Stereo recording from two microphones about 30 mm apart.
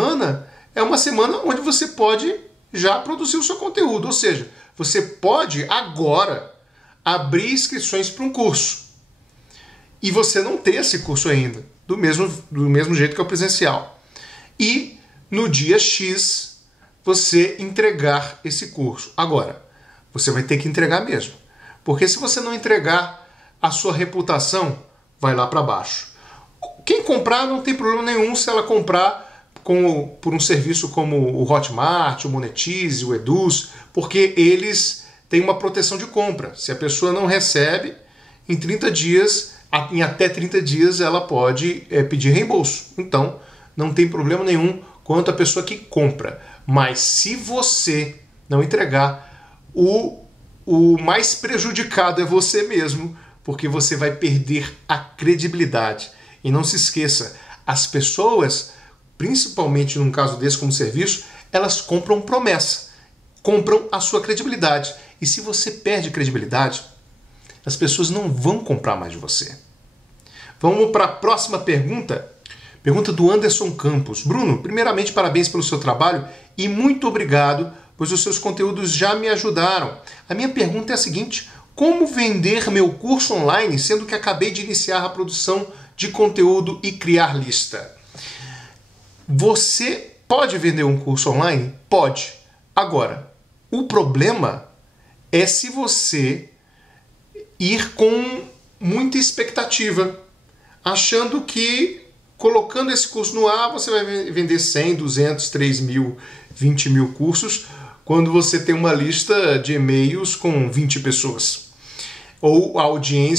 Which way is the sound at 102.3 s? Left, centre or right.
Left.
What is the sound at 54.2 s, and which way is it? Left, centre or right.
Speech, centre.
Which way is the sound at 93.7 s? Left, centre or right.
Left.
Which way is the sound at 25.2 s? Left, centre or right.
Left.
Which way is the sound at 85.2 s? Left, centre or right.
Centre.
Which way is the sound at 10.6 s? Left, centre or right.
Centre.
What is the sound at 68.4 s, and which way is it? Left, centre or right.
Speech, centre.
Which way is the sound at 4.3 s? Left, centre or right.
Centre.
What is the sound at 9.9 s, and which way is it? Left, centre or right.
Speech, centre.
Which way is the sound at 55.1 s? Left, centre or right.
Left.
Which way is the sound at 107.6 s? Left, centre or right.
Centre.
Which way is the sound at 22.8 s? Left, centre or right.
Centre.